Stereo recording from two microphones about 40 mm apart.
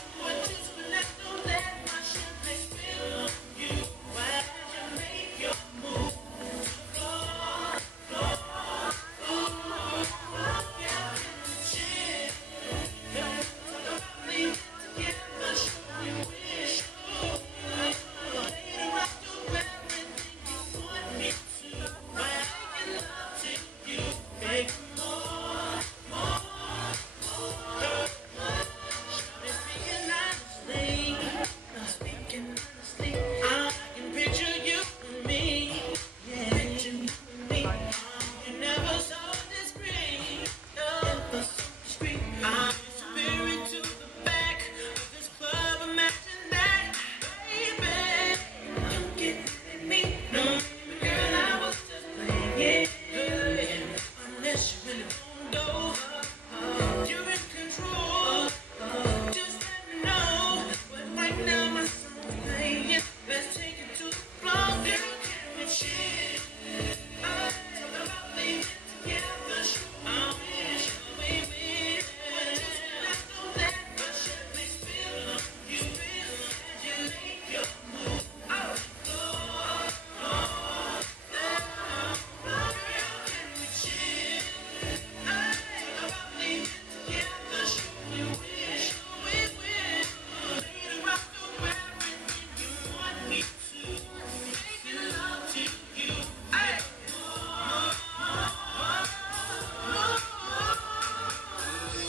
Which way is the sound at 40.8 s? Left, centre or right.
Left.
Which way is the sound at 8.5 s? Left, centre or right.
Left.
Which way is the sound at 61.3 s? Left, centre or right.
Left.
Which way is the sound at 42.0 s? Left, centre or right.
Left.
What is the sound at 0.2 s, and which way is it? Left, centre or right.
Music, left.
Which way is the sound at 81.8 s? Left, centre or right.
Left.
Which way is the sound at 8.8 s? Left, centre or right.
Left.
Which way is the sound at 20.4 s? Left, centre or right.
Left.